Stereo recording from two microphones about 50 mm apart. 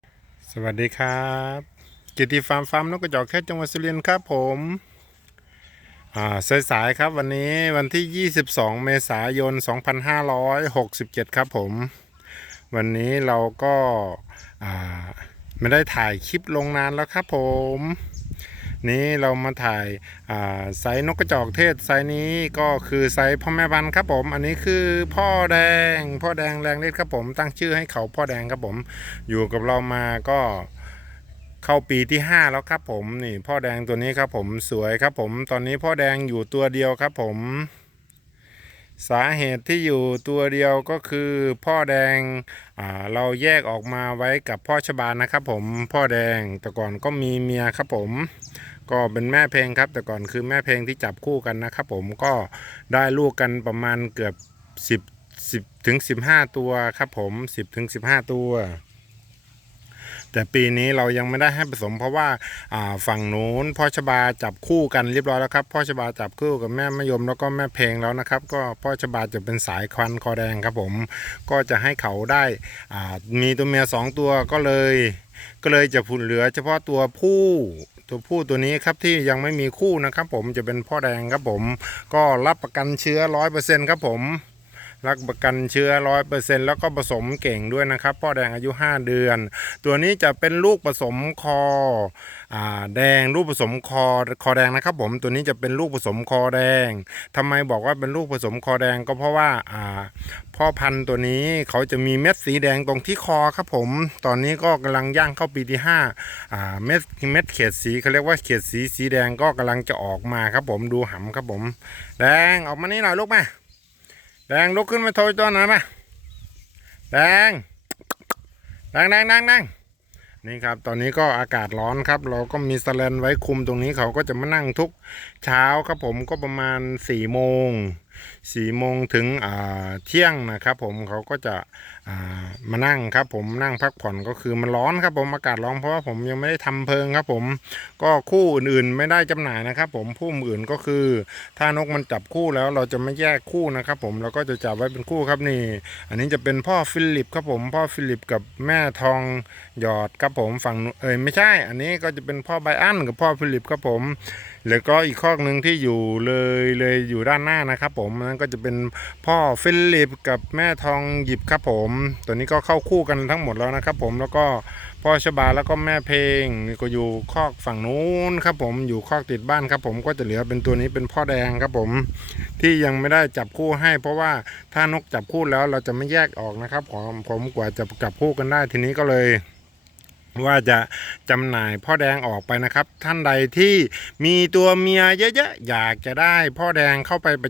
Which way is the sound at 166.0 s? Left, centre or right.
Right.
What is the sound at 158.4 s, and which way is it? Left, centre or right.
Speech, right.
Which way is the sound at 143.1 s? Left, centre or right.
Right.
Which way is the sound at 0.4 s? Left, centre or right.
Right.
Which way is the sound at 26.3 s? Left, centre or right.
Right.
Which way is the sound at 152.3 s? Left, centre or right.
Right.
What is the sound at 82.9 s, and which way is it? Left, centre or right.
Speech, right.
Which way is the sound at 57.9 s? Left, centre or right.
Right.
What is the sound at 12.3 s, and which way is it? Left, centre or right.
Speech, right.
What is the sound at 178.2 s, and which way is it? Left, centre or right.
A man's voice, right.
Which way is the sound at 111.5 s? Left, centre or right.
Right.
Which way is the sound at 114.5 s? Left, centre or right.
Right.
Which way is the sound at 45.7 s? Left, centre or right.
Centre.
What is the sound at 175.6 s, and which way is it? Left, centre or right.
Speech, right.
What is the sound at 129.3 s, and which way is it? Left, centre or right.
Speech, centre.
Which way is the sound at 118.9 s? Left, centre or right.
Right.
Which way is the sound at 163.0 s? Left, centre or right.
Right.